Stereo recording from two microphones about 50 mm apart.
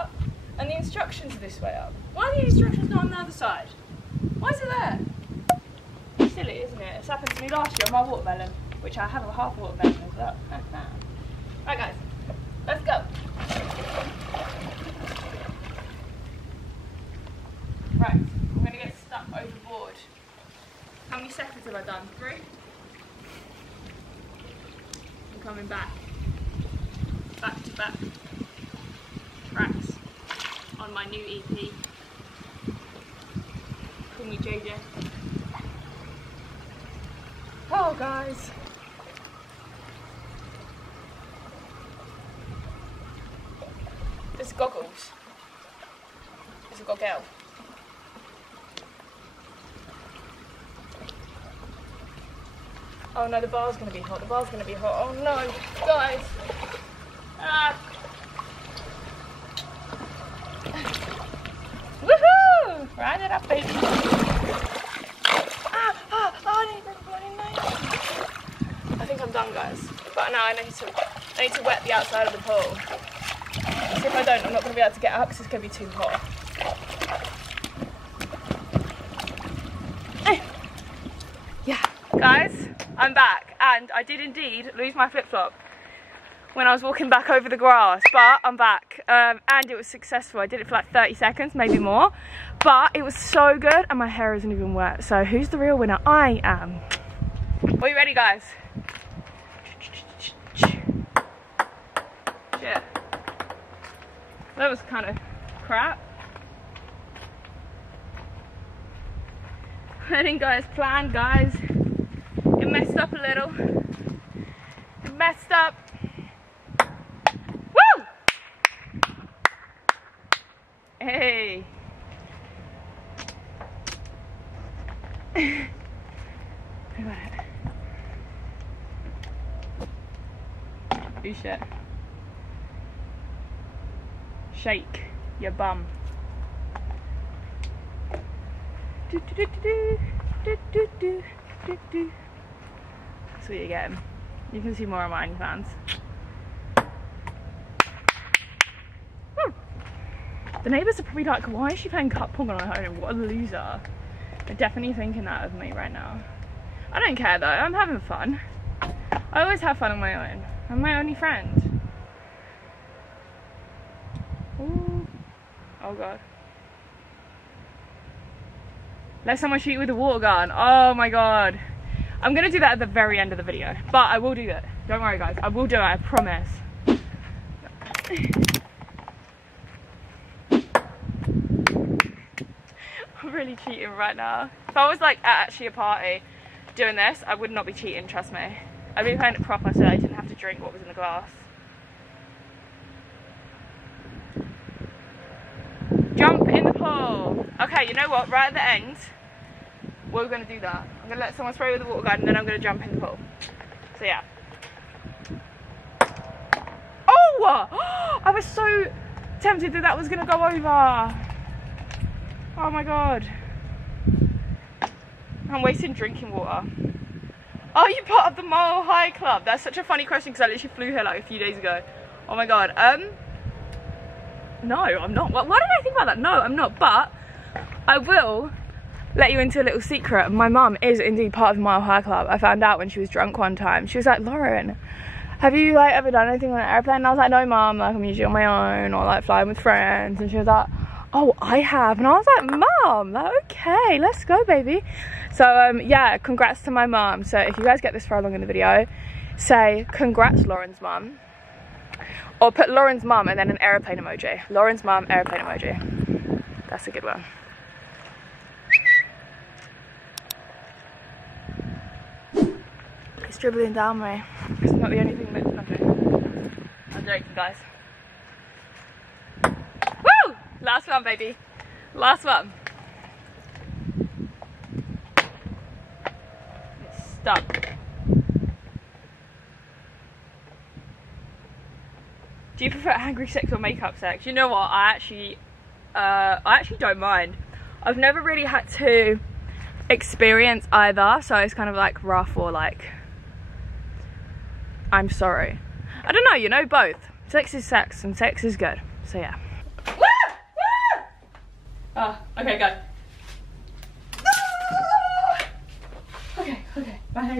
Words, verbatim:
And the instructions are this way up. Why are the instructions not on the other side? Why is it there? It's silly, isn't it? It's happened to me last year on my watermelon, which I have a half watermelon as well. Right guys, let's go. Right, I'm going to get stuck overboard. How many seconds have I done? Three? I'm coming back. Back to back tracks on my new E P. Call me J J. Oh guys. There's goggles. There's a goggle. Oh no, the bar's going to be hot. The bar's going to be hot. Oh no, guys. Ah. Woohoo! Round it up, baby. Ah, ah, oh, I need to bloody knife. I think I'm done, guys. But now I need to, I need to wet the outside of the pool. So if I don't, I'm not going to be able to get out because it's going to be too hot. Yeah, guys, I'm back, and I did indeed lose my flip-flop when I was walking back over the grass, but I'm back, um, and it was successful. I did it for like thirty seconds, maybe more, but it was so good, and my hair isn't even wet, so who's the real winner? I am. Are you ready, guys? Yeah. That was kind of crap. I didn't go as planned, guys. It messed up a little. It messed up. Woo! Hey. Look at that. Oh shit. Shake your bum. Do, do, do, do, do, do, do, do, do. That's what you're getting. You can see more of my OnlyFans. Hmm. The neighbours are probably like, why is she playing cup pong on her own? What a loser. They're definitely thinking that of me right now. I don't care though, I'm having fun. I always have fun on my own. I'm my only friend. Ooh. Oh god. Next time I shoot you with a water gun. Oh my god. I'm gonna do that at the very end of the video, but I will do that. Don't worry guys, I will do it, I promise. I'm really cheating right now. If I was like at actually a party doing this, I would not be cheating, trust me. I'd be playing it proper so I didn't have to drink what was in the glass. Jump in the pool. Okay, you know what, right at the end, we're going to do that. I'm going to let someone spray with the water gun and then I'm going to jump in the pool. So yeah. Oh! I was so tempted that that was going to go over. Oh my god. I'm wasting drinking water. Are you part of the Mile High Club? That's such a funny question because I literally flew here like a few days ago. Oh my god. Um, no, I'm not. Why did I think about that? No, I'm not. But I will let you into a little secret. My mum is indeed part of the Mile High Club. I found out when she was drunk one time. She was like, Lauren, have you like ever done anything on an airplane? And I was like, no mum, like I'm usually on my own or like flying with friends. And she was like, oh, I have. And I was like, mum, like, okay, let's go baby. So um yeah, congrats to my mum. So if you guys get this far along in the video, say congrats Lauren's mum, or put Lauren's mum and then an airplane emoji. Lauren's mum, airplane emoji. That's a good one. It's dribbling down me. It's not the only thing that's nothing. I'm joking guys. Woo! Last one baby. Last one. It's stuck. Do you prefer angry sex or makeup sex? You know what, I actually uh, I actually don't mind. I've never really had to experience either, so it's kind of like rough or like I'm sorry. I don't know, you know, both. Sex is sex and sex is good. So yeah. Oh, okay, go. Okay, okay, bye.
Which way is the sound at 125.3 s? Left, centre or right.
Centre.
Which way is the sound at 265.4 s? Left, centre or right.
Left.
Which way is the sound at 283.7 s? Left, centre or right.
Right.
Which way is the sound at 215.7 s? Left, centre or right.
Right.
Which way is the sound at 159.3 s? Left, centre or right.
Right.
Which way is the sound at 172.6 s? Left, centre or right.
Right.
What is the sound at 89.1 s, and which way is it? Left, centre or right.
A woman's voice, right.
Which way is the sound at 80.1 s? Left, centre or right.
Centre.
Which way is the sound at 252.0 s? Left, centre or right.
Right.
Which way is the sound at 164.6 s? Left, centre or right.
Right.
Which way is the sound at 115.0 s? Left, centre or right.
Centre.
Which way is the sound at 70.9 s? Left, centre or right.
Centre.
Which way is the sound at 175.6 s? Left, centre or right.
Right.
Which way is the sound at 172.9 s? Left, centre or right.
Right.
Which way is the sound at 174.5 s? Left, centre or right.
Centre.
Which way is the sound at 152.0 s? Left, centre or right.
Right.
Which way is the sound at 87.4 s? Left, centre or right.
Centre.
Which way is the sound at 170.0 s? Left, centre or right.
Right.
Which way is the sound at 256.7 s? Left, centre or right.
Right.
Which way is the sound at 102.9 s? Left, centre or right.
Left.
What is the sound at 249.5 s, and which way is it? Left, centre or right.
A woman's voice, right.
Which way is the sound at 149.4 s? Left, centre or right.
Right.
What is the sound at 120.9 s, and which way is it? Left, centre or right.
Speech, right.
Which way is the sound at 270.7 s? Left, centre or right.
Centre.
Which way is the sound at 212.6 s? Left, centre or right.
Right.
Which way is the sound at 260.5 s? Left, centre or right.
Left.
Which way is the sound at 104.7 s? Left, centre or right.
Centre.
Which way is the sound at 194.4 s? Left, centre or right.
Left.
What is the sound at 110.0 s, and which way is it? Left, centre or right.
A woman's voice, left.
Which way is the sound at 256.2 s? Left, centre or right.
Left.